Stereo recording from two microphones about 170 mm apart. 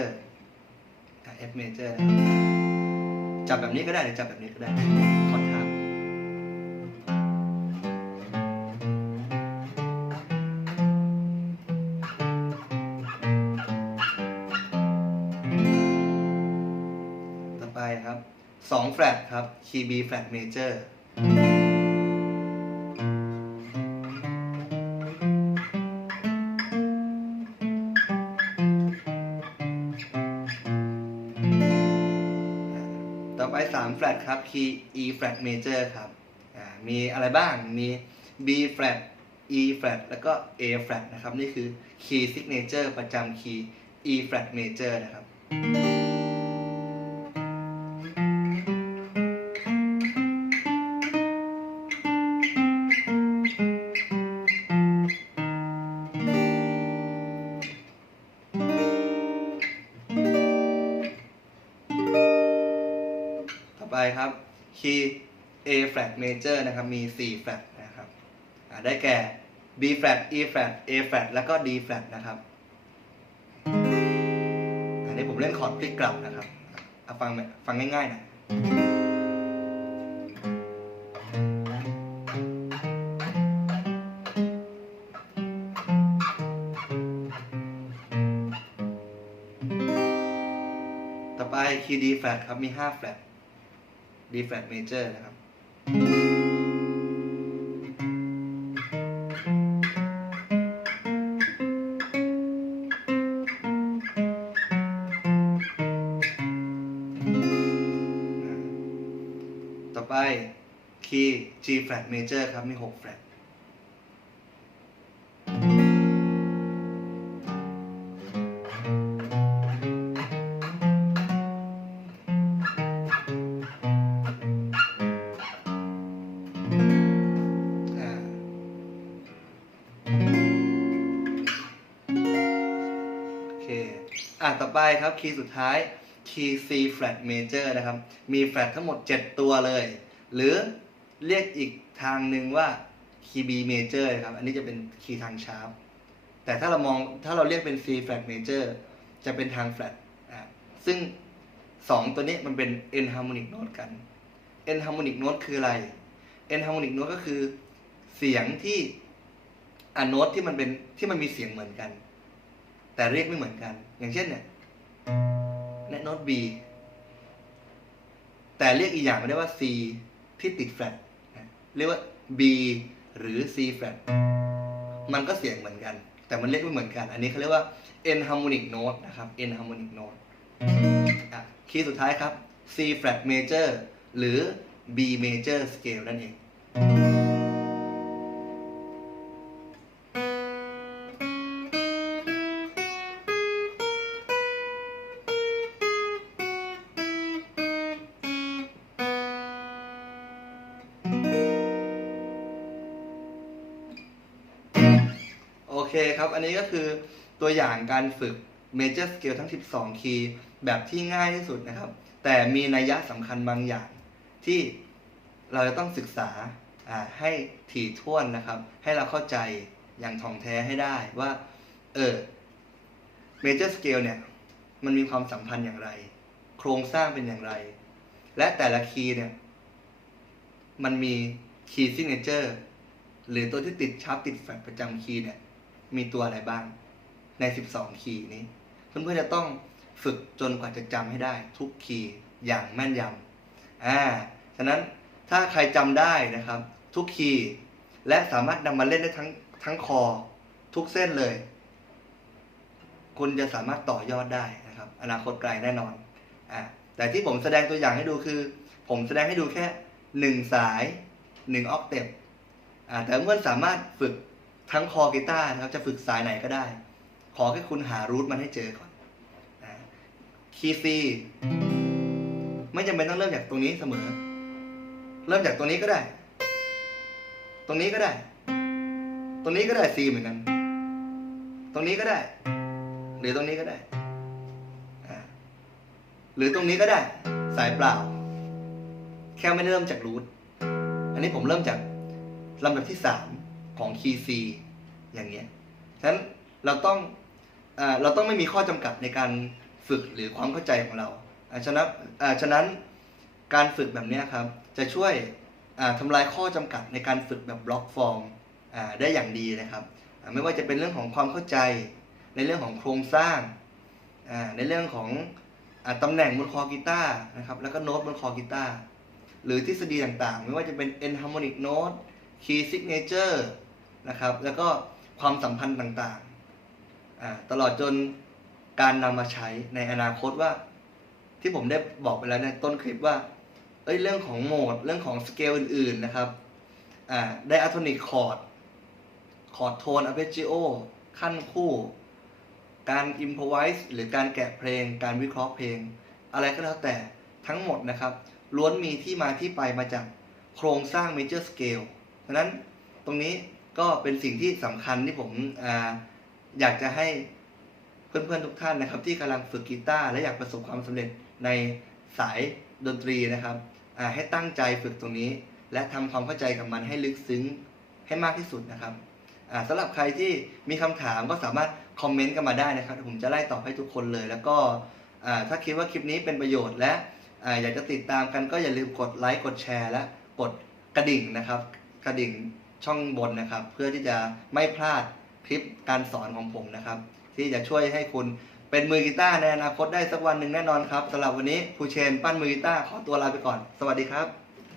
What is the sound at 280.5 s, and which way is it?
Guitar, 10° right (ahead or behind).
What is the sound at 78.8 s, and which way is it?
Music, 15° right (ahead or behind).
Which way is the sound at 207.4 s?
Centre (ahead or behind).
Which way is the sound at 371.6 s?
Centre (ahead or behind).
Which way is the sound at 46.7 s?
15° right (ahead or behind).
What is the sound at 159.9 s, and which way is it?
Speech, centre (ahead or behind).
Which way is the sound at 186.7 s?
10° right (ahead or behind).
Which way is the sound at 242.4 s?
Centre (ahead or behind).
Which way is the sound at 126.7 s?
10° right (ahead or behind).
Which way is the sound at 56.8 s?
15° right (ahead or behind).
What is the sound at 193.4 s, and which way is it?
Guitar, 5° left (ahead or behind).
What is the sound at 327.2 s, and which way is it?
Speech, centre (ahead or behind).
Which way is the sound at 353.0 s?
Centre (ahead or behind).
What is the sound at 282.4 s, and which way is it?
Music, 10° right (ahead or behind).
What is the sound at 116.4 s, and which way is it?
Music, 10° right (ahead or behind).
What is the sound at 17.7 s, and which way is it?
Music, centre (ahead or behind).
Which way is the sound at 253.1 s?
Centre (ahead or behind).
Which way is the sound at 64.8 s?
Centre (ahead or behind).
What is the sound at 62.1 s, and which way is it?
Music, 15° right (ahead or behind).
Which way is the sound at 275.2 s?
Centre (ahead or behind).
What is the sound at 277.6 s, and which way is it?
Speech, centre (ahead or behind).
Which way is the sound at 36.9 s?
Centre (ahead or behind).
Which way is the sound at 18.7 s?
Centre (ahead or behind).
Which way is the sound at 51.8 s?
5° right (ahead or behind).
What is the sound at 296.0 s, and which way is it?
A man's voice, centre (ahead or behind).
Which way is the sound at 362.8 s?
Centre (ahead or behind).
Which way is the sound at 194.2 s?
10° right (ahead or behind).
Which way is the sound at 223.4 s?
Centre (ahead or behind).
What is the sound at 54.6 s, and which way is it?
Music, centre (ahead or behind).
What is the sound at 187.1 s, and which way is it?
Music, 20° right (ahead or behind).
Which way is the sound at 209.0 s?
Centre (ahead or behind).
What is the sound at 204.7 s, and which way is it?
Music, 10° right (ahead or behind).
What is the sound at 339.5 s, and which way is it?
Speech, centre (ahead or behind).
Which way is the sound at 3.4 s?
Centre (ahead or behind).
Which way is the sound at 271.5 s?
5° right (ahead or behind).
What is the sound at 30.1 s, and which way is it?
Music, 15° right (ahead or behind).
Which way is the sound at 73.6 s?
10° right (ahead or behind).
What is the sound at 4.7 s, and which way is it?
Speech, 15° right (ahead or behind).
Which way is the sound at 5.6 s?
15° right (ahead or behind).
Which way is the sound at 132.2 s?
10° right (ahead or behind).